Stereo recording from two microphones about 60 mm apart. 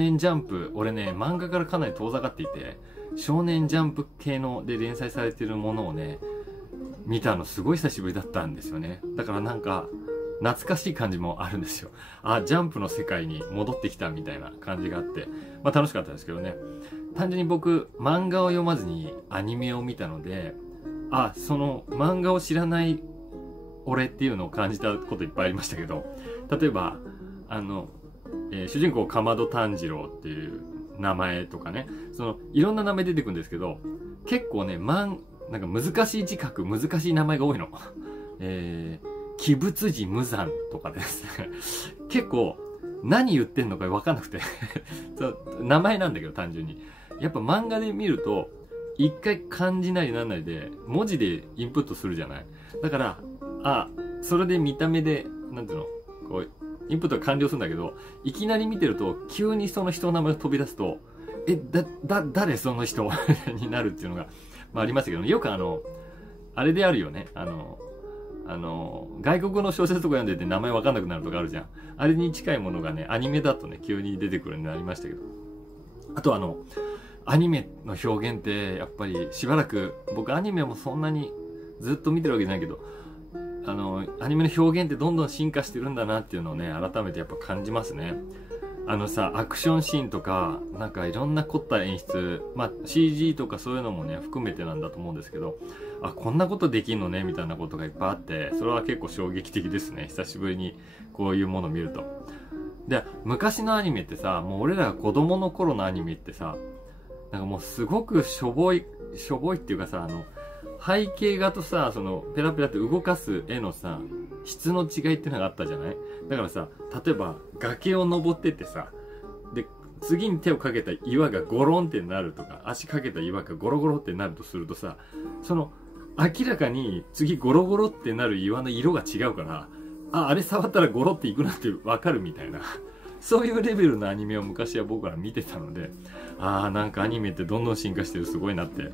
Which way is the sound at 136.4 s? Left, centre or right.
Centre.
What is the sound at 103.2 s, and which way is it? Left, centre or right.
Speech, right.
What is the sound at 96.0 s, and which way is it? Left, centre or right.
Speech, centre.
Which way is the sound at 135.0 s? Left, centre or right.
Right.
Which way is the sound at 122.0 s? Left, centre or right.
Centre.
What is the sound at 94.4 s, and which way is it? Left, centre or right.
Speech, right.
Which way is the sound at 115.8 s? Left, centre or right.
Centre.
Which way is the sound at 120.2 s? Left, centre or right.
Right.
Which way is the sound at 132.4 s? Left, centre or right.
Centre.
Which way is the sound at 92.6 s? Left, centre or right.
Centre.